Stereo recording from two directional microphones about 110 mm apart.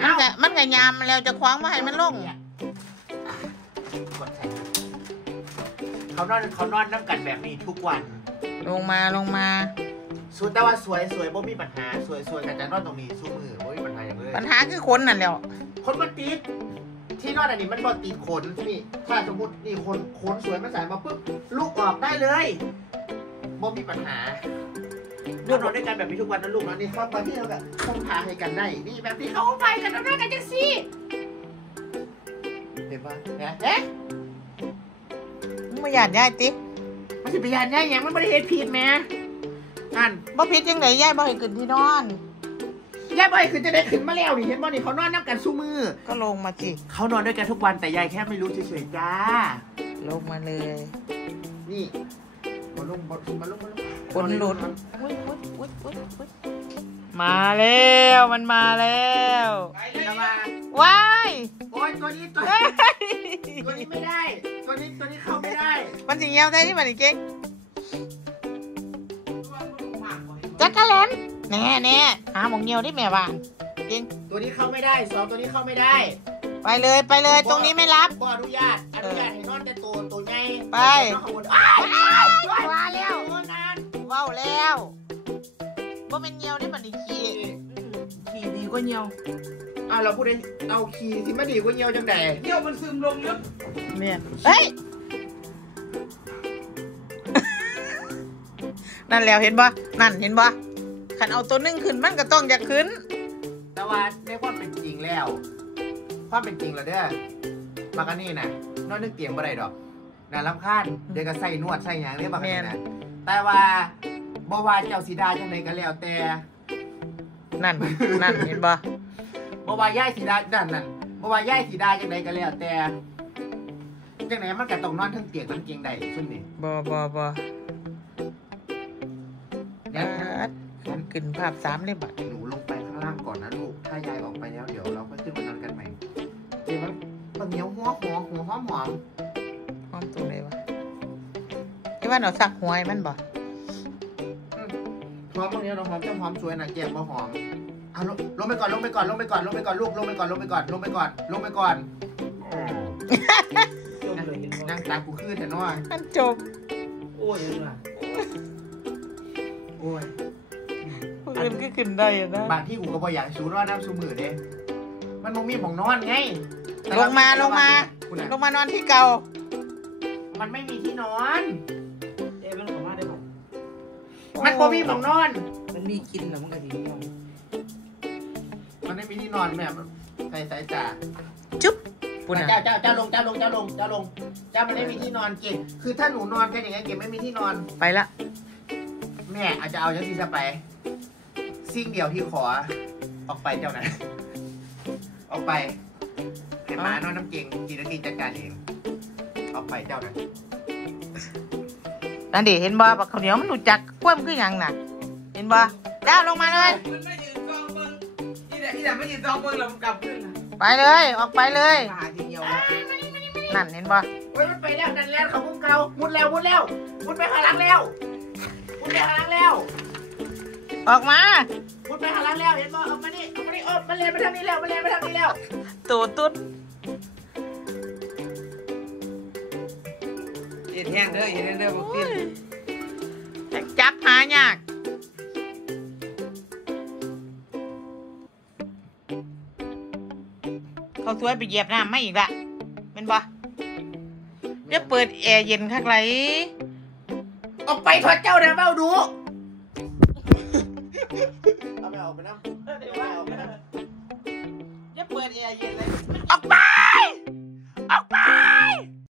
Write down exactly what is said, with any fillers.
มันกะมันกะยามแล้วจะคว้างมาให้มันลงกดใส่เขานอนเขานอนน้ำกันแบบนี้ทุกวันลงมาลงมาสุดแต่ว่าสวยสวยบ่มีปัญหาสวยสวยกันจะนอนตรงนี้สู้มือบ่มีปัญหาอย่างเลยปัญหาคือคนนั่นแหละคนมันติดที่นอนอันนี้มันบ่ติดขนนี่ถ้าสมมตินี่คนขนสวยมันใส่มาปุ๊บลูกออกได้เลยบ่มีปัญหาลูกนอนด้วยกันแบบนี้ทุกวันนะลูกนอนนี่เข้าไปที่เราแบบคงพาให้กันได้นี่แบบนี้เขาไปกันแล้วกันจังสิเห็นป่ะเนี่ยเอ๊ะไม่หยาดย่ายติ๊กมันจะไปหยาดย่ายอย่างมันไม่ได้เห็นผิดไหมนั่นบ่ผิดยังไงย่ายบ่ให้ขึ้นที่นอนย่ายบ่ให้ขึ้นจะได้ขึ้นมาแล้วนี่เห็นบ่นี่เขานอนนับกันสู้มือก็ลงมาสิเขานอนด้วยกันทุกวันแต่ยายแค่ไม่รู้เฉยๆจ้าลงมาเลยนี่มาลงมาลงมาลงคนหลุดมาแล้วมันมาแล้วว้ายโอ้ยตัวนี้ตัวตัวนี้ไม่ได้ตัวนี้ตัวนี้เข้าไม่ได้มันสิเงี้ยวได้ที่มันอีกเก๊กจักรแลนแน่แน่หาหมองเงี้ยวที่แม่บ้านจริงตัวนี้เข้าไม่ได้สองตัวนี้เข้าไม่ได้ไปเลยไปเลยตรงนี้ไม่รับขออนุญาตอนุญาตให้นอนแต่ตัวตัวใหญ่ไปว่าแล้วว้าวแล้วว่าเป็นเงี้ยวที่มันอีกขี่ขี่ดีกว่าเงี้ยวอ้าวเราพูดได้เอาขี่ที่ไม่ดีกว่าเงี้ยวจังใดเงี้ยวมันซึมลงแล้วเมียนเฮ้ยนั่นแล้วเห็นบ่นั่นเห็นบ่ขันเอาตัวนึ่งขึ้นมันก็ต้องอยากขึ้นแต่ว่าในความเป็นจริงแล้วความเป็นจริงแล้วเด้อปากนี่น่ะนอนนึกเตียงบ่ได้ดอกน่ารำคาญเดี๋ยวก็ใส่นวดใส่หยังเรียกปากนี่นะแต่ว่าบ่ว่าเจ้าสีดาจังไหนก็แล้วแต่นั่นนั่นเห็นบ่บ่ว่าย่ายสีดานั่นนั่นบ่ว่าย่ายสีดาจังไหนก็แล้วแต่จังไหนมันก็ต้องนอนทั้งเตียงทั้งเตียงได้ซุ่มนี่บ่บ่บ่ขึ้นภาพสามเลยบัดหนูลงไปข้างล่างก่อนนะลูกถ้ายายออกไปแล้วเดี๋ยวเราก็ขึ้นมานอนกันใหม่เดี๋ยวมันมันเหนียวหัวหัวหัวหอมหอมหอมตรงไหนวะไอ้ว่าเราสักหัวมันบ่หอมตรงนี้เราหอมจะหอมสวยนะแก้มบ่หอมอ่ะลงลงไปก่อนลงไปก่อนลงไปก่อนลงไปก่อนลูกลงไปก่อนลงไปก่อนลงไปก่อนลงไปก่อนนั่งตากูขึ้นแต่น้อยมันจบโอ้ยนะโอ้ยคืนก็ขึ้นได้นะบางที่กูก็พออยากสูนอนน้ำสูมือเด้มันมึงมีหมองนอนไงลงมาลงมาลงมานอนที่เก่ามันไม่มีที่นอนเอ๊ะมันออกมาได้ไหมมันพอมีหมองนอนมันมีกินหรือมันก็ที่นอนมันไม่มีที่นอนแม่ใส่ใส่จ่าจุ๊บเจ้าเจ้าเจ้าลงเจ้าลงเจ้าลงเจ้าลงเจ้ามันไม่มีที่นอนเก่งคือถ้าหนูนอนกันอย่างเงี้ยเก่งไม่มีที่นอนไปละแม่อาจจะเอาจังซีจะไปสิ่งเดียวที่ขอออกไปเจ้าไหนออกไปเห็นหมานอนน้ำเก่งจีนตีจัดการเองออกไปเจ้าไหนนั่นดิเห็นบ่บักข้าวเหนียวมันดูจักกล้วยมันคือยังน่ะเห็นบ่เจ้าลงมาเลยมันไม่ยืนซองเบิ้งที่ไหนที่ไหนไม่ยืนซองเบิ้งเรากลับขึ้นไปเลยออกไปเลยนั่นเห็นบ่โอ้ยมันไปแล้วนั่นแล้วเขาพุ่งเกามุดแล้วมุดแล้วมุดไปข้างหลังแล้วมุดไปข้างหลังแล้วออกมามุดไปข้างหลังแล้วเห็นบ่ออกมานี่ออกมานี่โอ้มาเรียนไปทางนี้แล้วมาเรียนไปทางนี้แล้วตัวตุ๊ดเห็นแห้งเด้อเห็นเด้อบอกกินจับหายากเขาสวยไปเหยียบน้ำไม่อีกละเป็นบ่เดี๋ยวเปิดแอร์เย็นข้างไรออกไปถอดเจ้าเดี๋ยวเบ้าดูเอาไปออกไปน้ำเดี๋ยวออกไปน้ำเดี๋ยวเปิดแอร์เย็นเลยออกไปออกไป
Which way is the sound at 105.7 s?
Centre (ahead or behind).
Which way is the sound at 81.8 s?
20° left (ahead or behind).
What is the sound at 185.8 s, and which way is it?
Speech, 30° left (ahead or behind).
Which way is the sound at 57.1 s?
15° left (ahead or behind).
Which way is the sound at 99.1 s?
15° left (ahead or behind).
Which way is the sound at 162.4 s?
15° left (ahead or behind).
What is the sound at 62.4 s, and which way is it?
Music, 15° left (ahead or behind).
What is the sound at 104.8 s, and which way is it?
Music, 20° left (ahead or behind).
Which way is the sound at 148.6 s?
Centre (ahead or behind).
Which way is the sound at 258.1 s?
15° right (ahead or behind).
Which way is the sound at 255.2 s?
50° right (ahead or behind).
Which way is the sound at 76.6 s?
25° left (ahead or behind).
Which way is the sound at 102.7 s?
15° left (ahead or behind).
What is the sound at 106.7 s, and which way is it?
Speech, 15° left (ahead or behind).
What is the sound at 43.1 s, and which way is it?
A woman's voice, 5° left (ahead or behind).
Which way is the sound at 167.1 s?
30° left (ahead or behind).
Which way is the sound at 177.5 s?
Centre (ahead or behind).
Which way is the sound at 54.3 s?
25° left (ahead or behind).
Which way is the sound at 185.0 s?
50° left (ahead or behind).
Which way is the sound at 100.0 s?
30° left (ahead or behind).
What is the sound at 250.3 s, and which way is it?
Laughter, 85° right.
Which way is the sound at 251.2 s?
90° right.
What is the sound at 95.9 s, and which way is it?
Music, 5° left (ahead or behind).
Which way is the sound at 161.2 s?
25° left (ahead or behind).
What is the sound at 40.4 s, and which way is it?
A woman's voice, 25° left (ahead or behind).